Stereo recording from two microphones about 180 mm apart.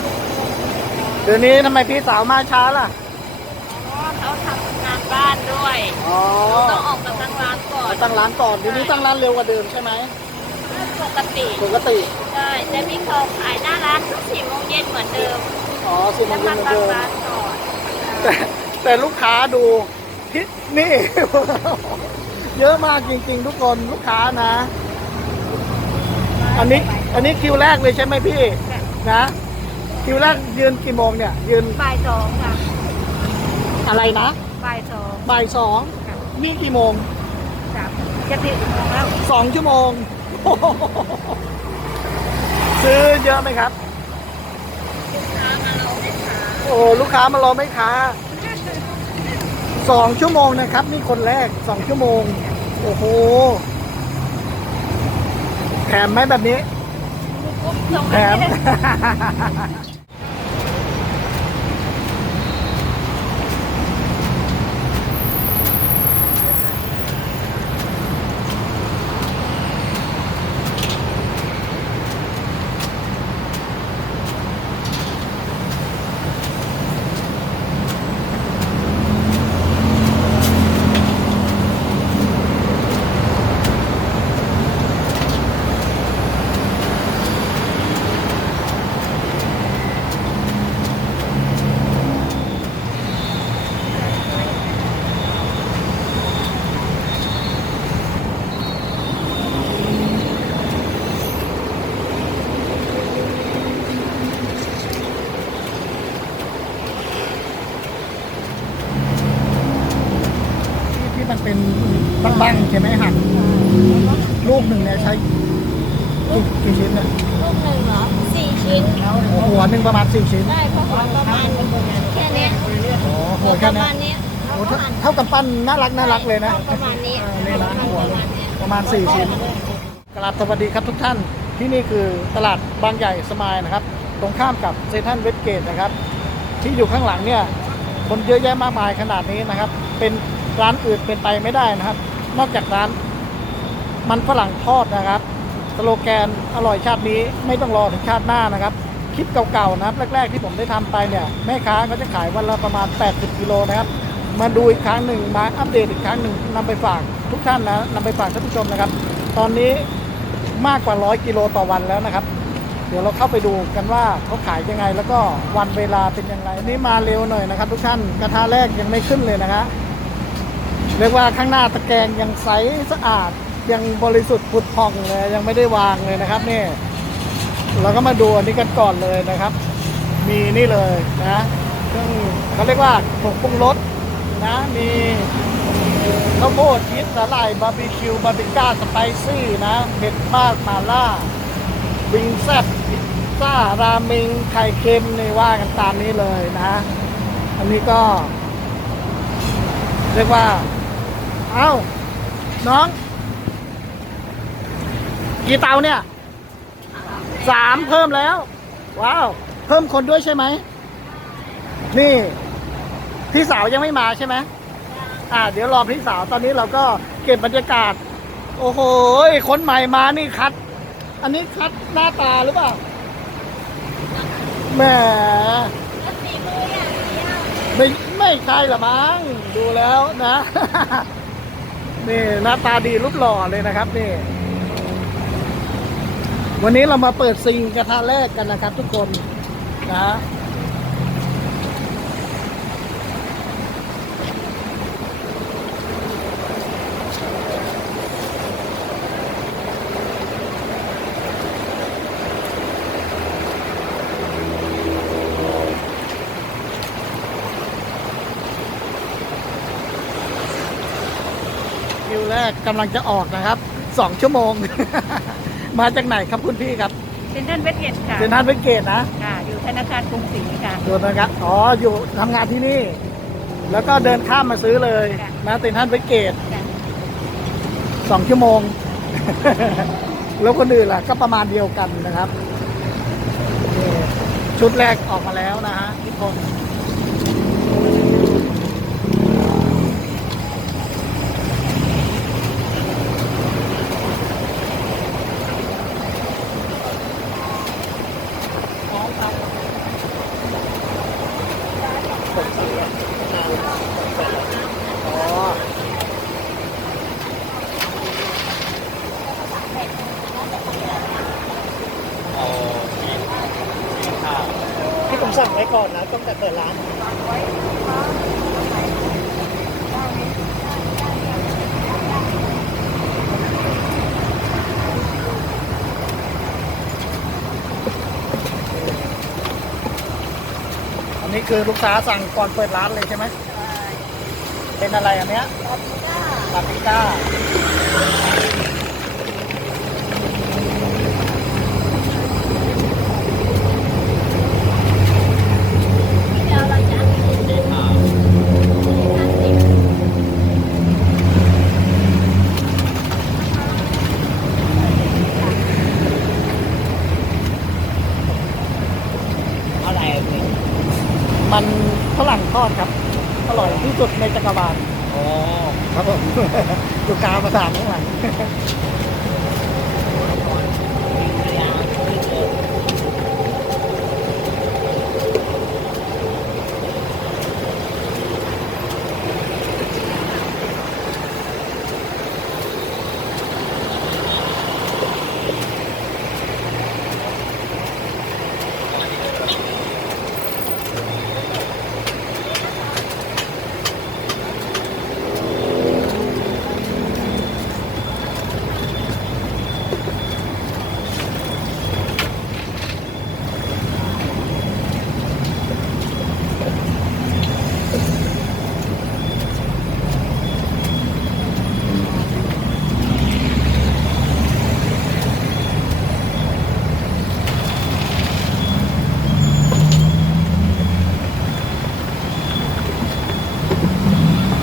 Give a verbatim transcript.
เดี๋ยวนี้ทำไมพี่สาวมาช้าล่ะอ๋อเขาทำงานบ้านด้วยอ๋อต้องออกมาตั้งร้านก่อนตั้งร้านก่อนเดี๋ยวนี้ตั้งร้านเร็วกว่าเดิมใช่ไหมปกติปกติใช่แต่พี่เขาขายหน้าร้านทุกสี่โมงเย็นเหมือนเดิมอ๋อสี่โมงเย็นเหมือนเดิมแต่แต่ลูกค้าดูพิษนี่เยอะมากจริงๆทุกคนลูกค้านะอันนี้อันนี้คิวแรกเลยใช่ไหมพี่นะคิวแรกยืนกี่โมงเนี่ยยืนบ่ายสองค่ะอะไรนะบ่ายสองบ่ายสองนี่กี่โมงจะถึงโมงแล้วสองชั่วโมงซื้อเยอะไหมครับลูกค้ามารอไม่ค้าโอ้ลูกค้ามารอไม่ค้าสองชั่วโมงนะครับนี่คนแรกสองชั่วโมงโอ้โหแถมไหมแบบนี้แถมมันเป็นบ้างๆใช่ไหมหั่นลูกหนึ่งเนี่ยใช้กี่ชิ้นเนี่ยลูกหนึ่งเหรอสี่ชิ้นหัวหนึ่งประมาณสี่ชิ้นได้เพราะหัวประมาณแค่นี้โอ้หัวแค่นี้เท่ากับปั้นน่ารักน่ารักเลยนะประมาณนี้นี่นะหัวประมาณสี่ชิ้นกราบสวัสดีครับทุกท่านที่นี่คือตลาดบางใหญ่สมายนะครับตรงข้ามกับเซ็นทรัลเวสเกตนะครับที่อยู่ข้างหลังเนี่ยคนเยอะแยะมากมายขนาดนี้นะครับเป็นร้านอื่นเป็นไปไม่ได้นะครับนอกจากร้านมันฝรั่งทอดนะครับสโลแกนอร่อยชาตินี้ไม่ต้องรอถึงชาติหน้านะครับคลิปเก่าๆนะครับแรกๆที่ผมได้ทำไปเนี่ยแม่ค้าก็จะขายวันละประมาณแปดสิบกิโลนะครับมาดูอีกครั้งหนึ่งมาอัปเดตอีกครั้งหนึ่งนำไปฝากทุกท่านนะนำไปฝากท่านผู้ชมนะครับตอนนี้มากกว่าร้อยกิโลต่อวันแล้วนะครับเดี๋ยวเราเข้าไปดูกันว่าเขาขายยังไงแล้วก็วันเวลาเป็นยังไงอันนี้มาเร็วหน่อยนะครับทุกท่านกระทะแรกยังไม่ขึ้นเลยนะครับเรียกว่าข้างหน้าตะแกรงยังใสสะอาดยังบริสุทธิ์ผุดผ่องเลยยังไม่ได้วางเลยนะครับนี่เราก็มาดูอันนี้กันก่อนเลยนะครับมีนี่เลยนะซึ่งเขาเรียกว่าผงปรุงรสนะมีข้าวโพดชีสสาหร่ายบาร์บีคิวบาร์บีก้าสไปซี่นะเผ็ดมากมาล่าวิงแซ่บพิซซ่าราเมงไข่เค็มนี่ว่ากันตามนี้เลยนะอันนี้ก็เรียกว่าเอ้าน้องกี่เตาเนี่ยสามเพิ่มแล้วว้าวเพิ่มคนด้วยใช่ไหมนี่พี่สาวยังไม่มาใช่ไหมอ่าเดี๋ยวรอพี่สาวตอนนี้เราก็เก็บบรรยากาศโอ้โหคนใหม่มานี่คัดอันนี้คัดหน้าตาหรือเปล่า แหมไม่ไม่ใช่ละมั้งดูแล้วนะนี่หน้าตาดีรูปหล่อเลยนะครับนี่วันนี้เรามาเปิดซิงกระทะแรกกันนะครับทุกคนนะคิวแรกกำลังจะออกนะครับสองชั่วโมง มาจากไหนครับคุณพี่ครับเซ็นทรัลเวสเกตค่ะเซ็นทรัลเวสเกตนะค่ะอยู่ธนาคารกรุงศรีค่ะอยู่นะครับอ๋ออยู่ทำงานที่นี่แล้วก็เดินข้ามมาซื้อเลยนะเซ็นทรัลเวสเกตสองชั่วโมง แล้วคนอื่นล่ะก็ประมาณเดียวกันนะครับชุดแรกออกมาแล้วนะฮะทุกคนที่ผมสั่งไว้ก่อนนะตั้งแต่เปิดร้านอันนี้คือลูกค้าสั่งก่อนเปิดร้านเลยใช่ไหมเป็นอะไรอันเนี้ยปาปริก้ามันฝรั่งทอดครับอร่อยที่สุดในจักรวาลอ๋อครับผมลูกค้ามาถามข้างหลัง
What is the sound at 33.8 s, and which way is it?
Speech, 25° left (ahead or behind).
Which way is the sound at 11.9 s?
25° left (ahead or behind).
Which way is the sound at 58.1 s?
15° left (ahead or behind).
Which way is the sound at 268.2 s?
10° left (ahead or behind).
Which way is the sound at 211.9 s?
15° left (ahead or behind).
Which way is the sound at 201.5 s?
10° left (ahead or behind).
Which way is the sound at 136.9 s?
5° left (ahead or behind).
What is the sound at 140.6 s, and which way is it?
Speech, 5° right (ahead or behind).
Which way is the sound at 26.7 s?
5° right (ahead or behind).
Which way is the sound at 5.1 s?
Centre (ahead or behind).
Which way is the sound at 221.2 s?
25° left (ahead or behind).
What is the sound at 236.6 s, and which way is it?
Speech, 5° left (ahead or behind).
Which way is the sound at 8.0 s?
25° left (ahead or behind).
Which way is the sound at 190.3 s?
5° left (ahead or behind).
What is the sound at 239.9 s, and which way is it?
Speech, 25° left (ahead or behind).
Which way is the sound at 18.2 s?
5° left (ahead or behind).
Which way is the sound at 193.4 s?
5° left (ahead or behind).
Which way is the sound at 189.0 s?
5° left (ahead or behind).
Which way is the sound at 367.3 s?
5° left (ahead or behind).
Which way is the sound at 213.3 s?
15° left (ahead or behind).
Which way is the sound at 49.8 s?
10° left (ahead or behind).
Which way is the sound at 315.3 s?
45° left (ahead or behind).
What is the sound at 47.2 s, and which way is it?
Speech, 5° left (ahead or behind).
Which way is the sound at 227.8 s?
25° left (ahead or behind).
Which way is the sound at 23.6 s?
15° left (ahead or behind).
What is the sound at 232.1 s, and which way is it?
Speech, 5° left (ahead or behind).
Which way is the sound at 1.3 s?
5° right (ahead or behind).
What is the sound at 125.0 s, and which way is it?
Speech, 15° left (ahead or behind).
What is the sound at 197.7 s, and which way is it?
Speech, 15° left (ahead or behind).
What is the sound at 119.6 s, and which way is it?
Speech, 10° left (ahead or behind).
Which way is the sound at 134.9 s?
5° right (ahead or behind).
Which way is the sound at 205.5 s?
Centre (ahead or behind).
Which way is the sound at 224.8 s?
20° left (ahead or behind).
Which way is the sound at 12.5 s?
Centre (ahead or behind).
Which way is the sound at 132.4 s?
Centre (ahead or behind).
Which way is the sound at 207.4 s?
5° left (ahead or behind).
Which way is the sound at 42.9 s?
10° left (ahead or behind).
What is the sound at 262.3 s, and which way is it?
Speech, centre (ahead or behind).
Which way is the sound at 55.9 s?
15° left (ahead or behind).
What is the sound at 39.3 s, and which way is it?
Speech, 40° left (ahead or behind).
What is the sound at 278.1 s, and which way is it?
Speech, 10° left (ahead or behind).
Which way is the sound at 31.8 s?
5° right (ahead or behind).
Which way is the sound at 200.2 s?
Centre (ahead or behind).